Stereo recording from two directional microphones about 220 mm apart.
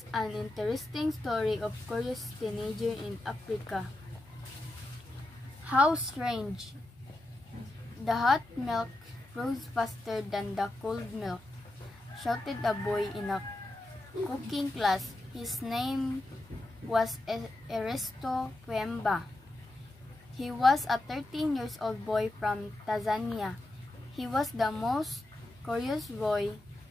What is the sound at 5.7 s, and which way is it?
A woman's voice, 5° right (ahead or behind).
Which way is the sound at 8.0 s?
Centre (ahead or behind).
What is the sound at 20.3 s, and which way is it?
A woman's voice, centre (ahead or behind).